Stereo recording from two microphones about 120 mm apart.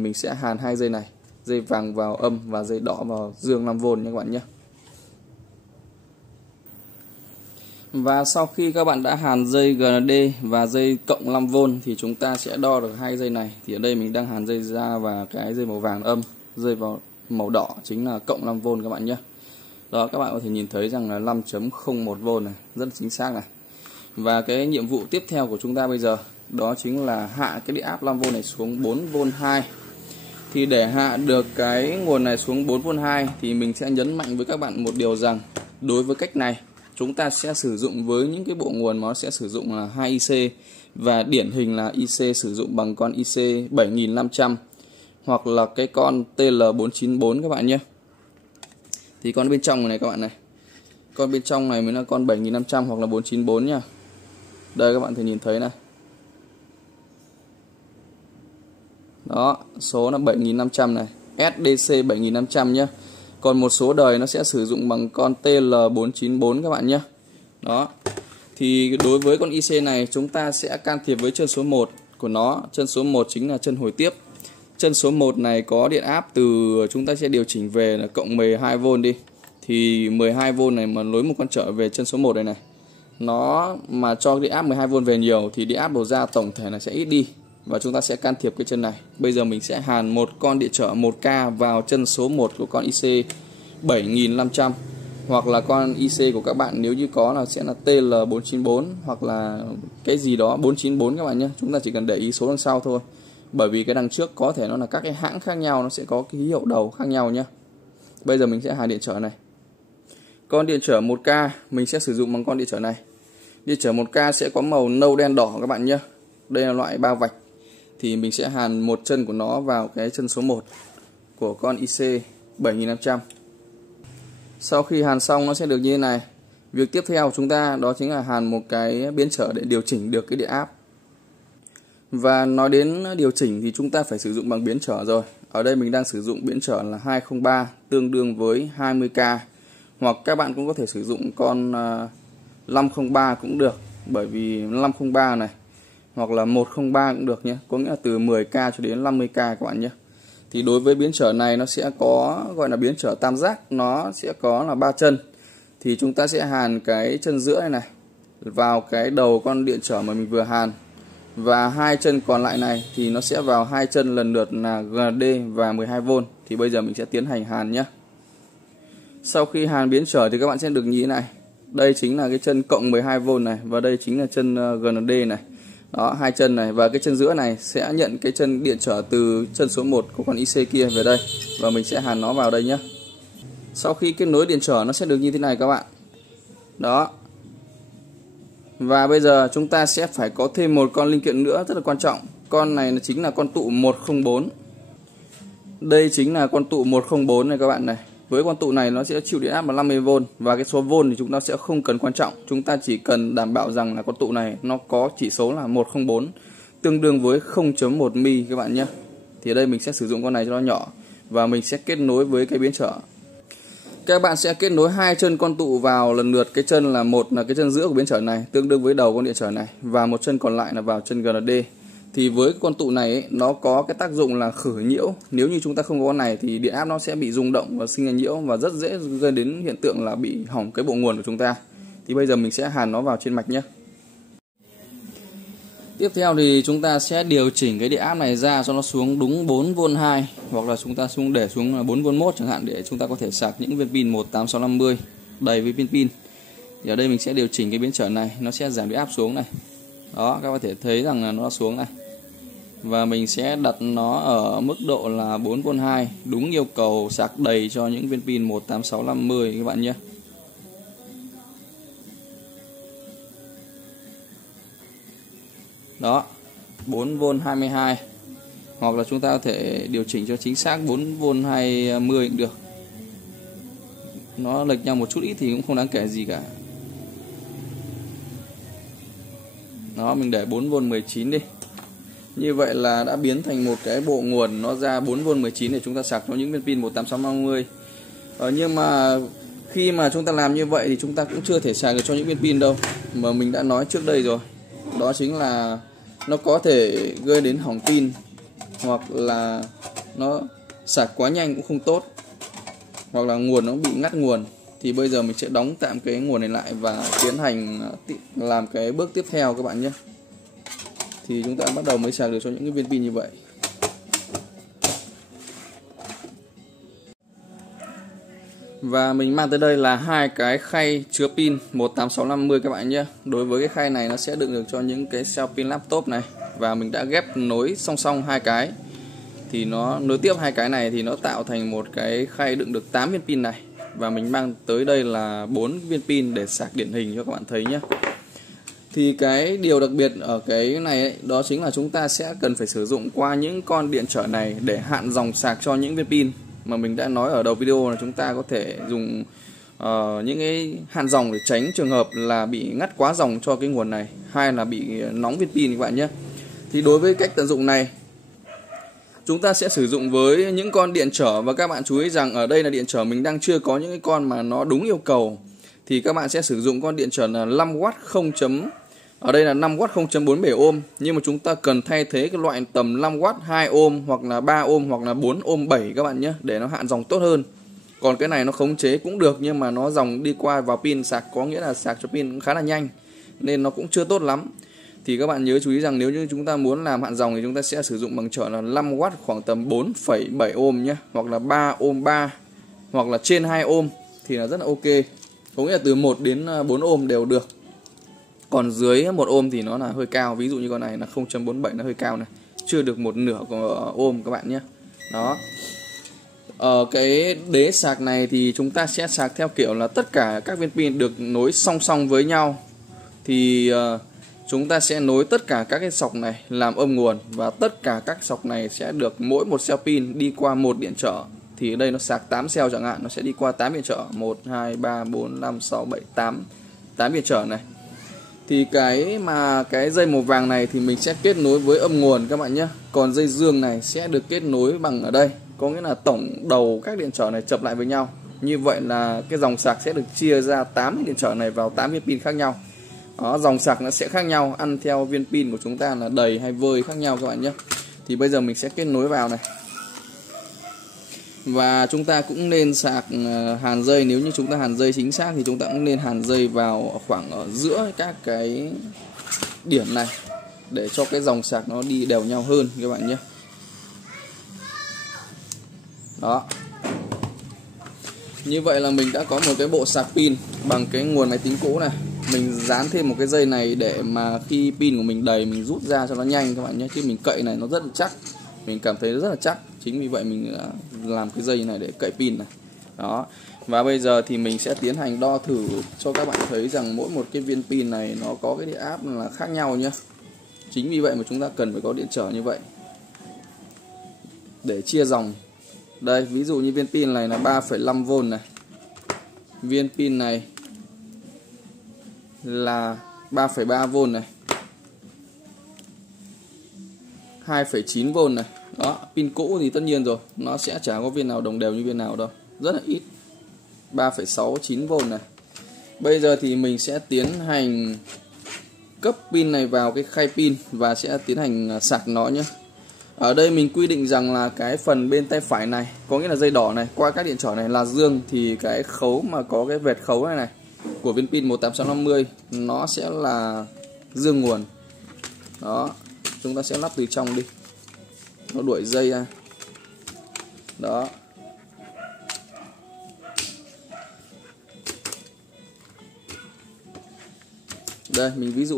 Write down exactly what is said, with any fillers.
Mình sẽ hàn hai dây này, dây vàng vào âm và dây đỏ vào dương năm vôn nha các bạn nhé. Và sau khi các bạn đã hàn dây giê en đê và dây cộng năm vôn thì chúng ta sẽ đo được hai dây này. Thì ở đây mình đang hàn dây ra và cái dây màu vàng âm, dây vào màu đỏ chính là cộng năm vôn các bạn nhé. Đó, các bạn có thể nhìn thấy rằng là năm chấm không một vôn này, rất chính xác này. Và cái nhiệm vụ tiếp theo của chúng ta bây giờ đó chính là hạ cái điện áp năm vôn này xuống bốn vôn hai. Thì để hạ được cái nguồn này xuống bốn vôn hai thì mình sẽ nhấn mạnh với các bạn một điều rằng đối với cách này chúng ta sẽ sử dụng với những cái bộ nguồn nó sẽ sử dụng là hai i xê, và điển hình là i xê sử dụng bằng con i xê bảy nghìn năm trăm hoặc là cái con tê lờ bốn chín bốn các bạn nhé. Thì con bên trong này các bạn này, con bên trong này mới là con bảy nghìn năm trăm hoặc là bốn chín bốn nha. Đây các bạn thể nhìn thấy này. Đó, số là bảy nghìn năm trăm này, ét đê xê bảy nghìn năm trăm nhé. Còn một số đời nó sẽ sử dụng bằng con tê lờ bốn chín bốn các bạn nhé. Đó. Thì đối với con i xê này chúng ta sẽ can thiệp với chân số một của nó. Chân số một chính là chân hồi tiếp. Chân số một này có điện áp từ, chúng ta sẽ điều chỉnh về là cộng mười hai vôn đi. Thì mười hai vôn này mà nối một con trở về chân số một này này, nó mà cho điện áp mười hai vôn về nhiều thì điện áp đầu ra tổng thể là sẽ ít đi. Và chúng ta sẽ can thiệp cái chân này. Bây giờ mình sẽ hàn một con điện trở một K vào chân số một của con i xê bảy nghìn năm trăm hoặc là con i xê của các bạn nếu như có là sẽ là tê lờ bốn chín bốn hoặc là cái gì đó bốn chín bốn các bạn nhé. Chúng ta chỉ cần để ý số đằng sau thôi. Bởi vì cái đằng trước có thể nó là các cái hãng khác nhau, nó sẽ có cái ký hiệu đầu khác nhau nhé. Bây giờ mình sẽ hàn điện trở này. Con điện trở một K mình sẽ sử dụng bằng con điện trở này. Điện trở một K sẽ có màu nâu đen đỏ các bạn nhé. Đây là loại ba vạch. Thì mình sẽ hàn một chân của nó vào cái chân số một của con i xê bảy nghìn năm trăm. Sau khi hàn xong nó sẽ được như thế này. Việc tiếp theo của chúng ta đó chính là hàn một cái biến trở để điều chỉnh được cái điện áp. Và nói đến điều chỉnh thì chúng ta phải sử dụng bằng biến trở rồi. Ở đây mình đang sử dụng biến trở là hai không ba tương đương với hai mươi K. Hoặc các bạn cũng có thể sử dụng con năm không ba cũng được. Bởi vì năm không ba này hoặc là một không ba cũng được nhé. Có nghĩa là từ mười K cho đến năm mươi K các bạn nhé. Thì đối với biến trở này nó sẽ có gọi là biến trở tam giác. Nó sẽ có là ba chân. Thì chúng ta sẽ hàn cái chân giữa này này vào cái đầu con điện trở mà mình vừa hàn. Và hai chân còn lại này thì nó sẽ vào hai chân lần lượt là giê en đê và mười hai vôn. Thì bây giờ mình sẽ tiến hành hàn nhé. Sau khi hàn biến trở thì các bạn sẽ được như thế này. Đây chính là cái chân cộng mười hai vôn này. Và đây chính là chân giê en đê này. Đó, hai chân này. Và cái chân giữa này sẽ nhận cái chân điện trở từ chân số một của con i xê kia về đây. Và mình sẽ hàn nó vào đây nhé. Sau khi kết nối điện trở nó sẽ được như thế này các bạn. Đó. Và bây giờ chúng ta sẽ phải có thêm một con linh kiện nữa rất là quan trọng. Con này chính là con tụ một không bốn. Đây chính là con tụ một không bốn này các bạn này. Với con tụ này nó sẽ chịu điện áp là năm mươi vôn. Và cái số vôn thì chúng ta sẽ không cần quan trọng. Chúng ta chỉ cần đảm bảo rằng là con tụ này nó có chỉ số là một không bốn, tương đương với không chấm một mi các bạn nhé. Thì ở đây mình sẽ sử dụng con này cho nó nhỏ. Và mình sẽ kết nối với cái biến trở. Các bạn sẽ kết nối hai chân con tụ vào lần lượt. Cái chân là một là cái chân giữa của biến trở này, tương đương với đầu con điện trở này. Và một chân còn lại là vào chân giê en đê. Thì với con tụ này ấy, nó có cái tác dụng là khử nhiễu. Nếu như chúng ta không có con này thì điện áp nó sẽ bị rung động và sinh ra nhiễu. Và rất dễ gây đến hiện tượng là bị hỏng cái bộ nguồn của chúng ta. Thì bây giờ mình sẽ hàn nó vào trên mạch nhé. Tiếp theo thì chúng ta sẽ điều chỉnh cái điện áp này ra cho nó xuống đúng bốn vôn hai. Hoặc là chúng ta xuống để xuống là bốn vôn một chẳng hạn. Để chúng ta có thể sạc những viên pin một tám sáu năm mươi đầy với viên pin. Thì ở đây mình sẽ điều chỉnh cái biến trở này. Nó sẽ giảm điện áp xuống này. Đó, các bạn có thể thấy rằng là nó xuống này. Và mình sẽ đặt nó ở mức độ là bốn vôn hai. Đúng yêu cầu sạc đầy cho những viên pin một tám sáu năm mươi các bạn nhé. Đó, bốn vôn hai mươi hai. Hoặc là chúng ta có thể điều chỉnh cho chính xác bốn vôn hai mươi cũng được. Nó lệch nhau một chút ít thì cũng không đáng kể gì cả. Đó, mình để bốn vôn mười chín đi. Như vậy là đã biến thành một cái bộ nguồn nó ra bốn vôn mười chín để chúng ta sạc cho những viên pin một tám sáu năm mươi. Ờ, nhưng mà khi mà chúng ta làm như vậy thì chúng ta cũng chưa thể xài được cho những viên pin đâu, mà mình đã nói trước đây rồi, đó chính là nó có thể gây đến hỏng pin, hoặc là nó sạc quá nhanh cũng không tốt, hoặc là nguồn nó bị ngắt nguồn. Thì bây giờ mình sẽ đóng tạm cái nguồn này lại và tiến hành làm cái bước tiếp theo các bạn nhé. Thì chúng ta bắt đầu mới sạc được cho những cái viên pin như vậy. Và mình mang tới đây là hai cái khay chứa pin một tám sáu năm mươi các bạn nhé. Đối với cái khay này nó sẽ đựng được cho những cái cell pin laptop này, và mình đã ghép nối song song hai cái. Thì nó nối tiếp hai cái này thì nó tạo thành một cái khay đựng được tám viên pin này. Và mình mang tới đây là bốn viên pin để sạc điển hình cho các bạn thấy nhé. Thì cái điều đặc biệt ở cái này ấy, đó chính là chúng ta sẽ cần phải sử dụng qua những con điện trở này để hạn dòng sạc cho những viên pin. Mà mình đã nói ở đầu video là chúng ta có thể dùng uh, những cái hạn dòng để tránh trường hợp là bị ngắt quá dòng cho cái nguồn này, hay là bị nóng viên pin các bạn nhé. Thì đối với cách tận dụng này, chúng ta sẽ sử dụng với những con điện trở, và các bạn chú ý rằng ở đây là điện trở mình đang chưa có những cái con mà nó đúng yêu cầu. Thì các bạn sẽ sử dụng con điện trở là năm oát không. Ở đây là năm oát không chấm bốn mươi bảy ôm, nhưng mà chúng ta cần thay thế cái loại tầm năm oát hai ôm, hoặc là ba ôm, hoặc là bốn ôm bảy các bạn nhé, để nó hạn dòng tốt hơn. Còn cái này nó khống chế cũng được, nhưng mà nó dòng đi qua vào pin sạc, có nghĩa là sạc cho pin cũng khá là nhanh, nên nó cũng chưa tốt lắm. Thì các bạn nhớ chú ý rằng nếu như chúng ta muốn làm hạn dòng thì chúng ta sẽ sử dụng bằng trở là năm oát khoảng tầm bốn phẩy bảy ôm nhé, hoặc là ba ôm ba, hoặc là trên hai ôm thì là rất là ok. Có nghĩa là từ một đến bốn ôm đều được. Còn dưới một ôm thì nó là hơi cao, ví dụ như con này là không chấm bốn mươi bảy, nó hơi cao này, chưa được một nửa của ôm các bạn nhé. Đó. Ở cái đế sạc này thì chúng ta sẽ sạc theo kiểu là tất cả các viên pin được nối song song với nhau. Thì uh, chúng ta sẽ nối tất cả các cái sọc này làm âm nguồn, và tất cả các sọc này sẽ được mỗi một cell pin đi qua một điện trở. Thì ở đây nó sạc tám cell chẳng hạn, nó sẽ đi qua tám điện trở, một, hai, ba, bốn, năm, sáu, bảy, tám, tám điện trở này. Thì cái mà cái dây màu vàng này thì mình sẽ kết nối với âm nguồn các bạn nhé. Còn dây dương này sẽ được kết nối bằng ở đây, có nghĩa là tổng đầu các điện trở này chập lại với nhau. Như vậy là cái dòng sạc sẽ được chia ra tám điện trở này vào tám viên pin khác nhau. Đó, dòng sạc nó sẽ khác nhau, ăn theo viên pin của chúng ta là đầy hay vơi khác nhau các bạn nhé. Thì bây giờ mình sẽ kết nối vào này. Và chúng ta cũng nên sạc hàn dây, nếu như chúng ta hàn dây chính xác thì chúng ta cũng nên hàn dây vào khoảng ở giữa các cái điểm này, để cho cái dòng sạc nó đi đều nhau hơn các bạn nhé. Đó. Như vậy là mình đã có một cái bộ sạc pin bằng cái nguồn máy tính cũ này. Mình dán thêm một cái dây này để mà khi pin của mình đầy mình rút ra cho nó nhanh các bạn nhé. Chứ mình cậy này nó rất là chắc, mình cảm thấy rất là chắc. Chính vì vậy mình làm cái dây này để cậy pin này. Đó. Và bây giờ thì mình sẽ tiến hành đo thử cho các bạn thấy rằng mỗi một cái viên pin này nó có cái điện áp là khác nhau nhé. Chính vì vậy mà chúng ta cần phải có điện trở như vậy để chia dòng. Đây, ví dụ như viên pin này là ba phẩy năm vôn này. Viên pin này là ba phẩy ba vôn này, hai phẩy chín vôn này. Đó, pin cũ thì tất nhiên rồi, nó sẽ chả có viên nào đồng đều như viên nào đâu, rất là ít. ba phẩy sáu chín vôn này. Bây giờ thì mình sẽ tiến hành cấp pin này vào cái khay pin và sẽ tiến hành sạc nó nhé. Ở đây mình quy định rằng là cái phần bên tay phải này, có nghĩa là dây đỏ này, qua các điện trở này là dương, thì cái khấu mà có cái vệt khấu này này của viên pin một tám sáu năm mươi nó sẽ là dương nguồn. Đó, chúng ta sẽ lắp từ trong đi, nó đuổi dây ra. Đó. Đây, mình ví dụ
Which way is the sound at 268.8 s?
90° left.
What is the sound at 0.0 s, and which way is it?
Speech, 30° left (ahead or behind).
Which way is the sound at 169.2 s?
20° left (ahead or behind).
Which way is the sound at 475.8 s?
30° left (ahead or behind).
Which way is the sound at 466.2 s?
45° left (ahead or behind).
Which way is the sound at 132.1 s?
25° left (ahead or behind).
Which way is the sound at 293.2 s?
35° left (ahead or behind).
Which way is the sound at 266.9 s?
20° left (ahead or behind).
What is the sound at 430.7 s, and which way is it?
Speech, 35° left (ahead or behind).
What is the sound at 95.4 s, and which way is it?
Speech, 45° left (ahead or behind).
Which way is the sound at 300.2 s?
55° left (ahead or behind).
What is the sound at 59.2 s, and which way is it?
Speech, 40° left (ahead or behind).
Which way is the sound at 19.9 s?
50° left (ahead or behind).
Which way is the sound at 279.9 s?
90° left.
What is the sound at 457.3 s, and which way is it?
Speech, 50° left (ahead or behind).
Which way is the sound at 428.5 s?
40° left (ahead or behind).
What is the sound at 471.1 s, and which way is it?
Speech, 25° left (ahead or behind).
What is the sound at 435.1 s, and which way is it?
Speech, 20° left (ahead or behind).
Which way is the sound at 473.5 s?
45° left (ahead or behind).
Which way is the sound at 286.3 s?
5° left (ahead or behind).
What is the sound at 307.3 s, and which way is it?
Speech, 20° left (ahead or behind).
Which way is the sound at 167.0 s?
20° left (ahead or behind).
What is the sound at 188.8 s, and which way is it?
Speech, 25° left (ahead or behind).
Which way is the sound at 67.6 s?
90° left.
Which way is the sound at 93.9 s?
55° left (ahead or behind).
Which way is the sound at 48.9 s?
90° left.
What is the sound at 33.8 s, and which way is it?
Speech, 35° left (ahead or behind).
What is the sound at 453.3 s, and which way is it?
Speech, 85° left.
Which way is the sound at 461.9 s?
55° left (ahead or behind).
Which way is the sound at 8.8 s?
60° left (ahead or behind).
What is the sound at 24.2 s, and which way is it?
Speech, 45° left (ahead or behind).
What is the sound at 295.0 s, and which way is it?
Speech, 35° left (ahead or behind).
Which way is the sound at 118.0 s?
55° left (ahead or behind).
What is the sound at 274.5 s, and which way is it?
Speech, 90° left.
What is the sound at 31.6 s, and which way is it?
Speech, 20° left (ahead or behind).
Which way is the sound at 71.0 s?
55° left (ahead or behind).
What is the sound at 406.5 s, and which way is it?
Speech, 55° left (ahead or behind).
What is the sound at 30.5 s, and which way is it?
Speech, 50° left (ahead or behind).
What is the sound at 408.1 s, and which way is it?
Speech, 25° left (ahead or behind).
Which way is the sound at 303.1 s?
60° left (ahead or behind).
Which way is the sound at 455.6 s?
60° left (ahead or behind).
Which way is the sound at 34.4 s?
50° left (ahead or behind).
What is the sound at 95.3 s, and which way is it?
Speech, 40° left (ahead or behind).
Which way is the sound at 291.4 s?
50° left (ahead or behind).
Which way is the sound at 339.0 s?
40° left (ahead or behind).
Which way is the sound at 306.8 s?
45° left (ahead or behind).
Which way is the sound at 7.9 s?
35° left (ahead or behind).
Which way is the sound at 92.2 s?
45° left (ahead or behind).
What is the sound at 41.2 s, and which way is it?
Speech, 45° left (ahead or behind).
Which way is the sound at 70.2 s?
20° left (ahead or behind).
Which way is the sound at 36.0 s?
30° left (ahead or behind).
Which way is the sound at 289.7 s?
15° left (ahead or behind).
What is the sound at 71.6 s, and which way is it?
Speech, 70° left (ahead or behind).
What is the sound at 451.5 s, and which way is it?
Speech, 80° left.